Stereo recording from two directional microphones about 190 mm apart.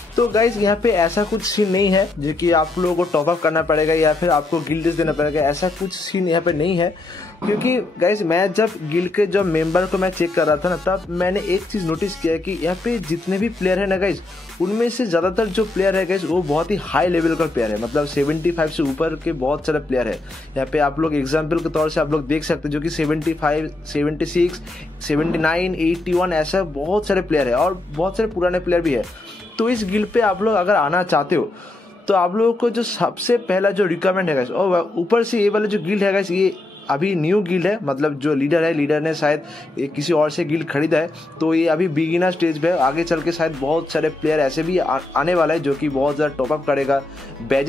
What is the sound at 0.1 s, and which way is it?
Speech, 15° left (ahead or behind).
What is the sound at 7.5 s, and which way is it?
Speech, 15° left (ahead or behind).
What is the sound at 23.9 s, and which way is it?
A man's voice, 5° left (ahead or behind).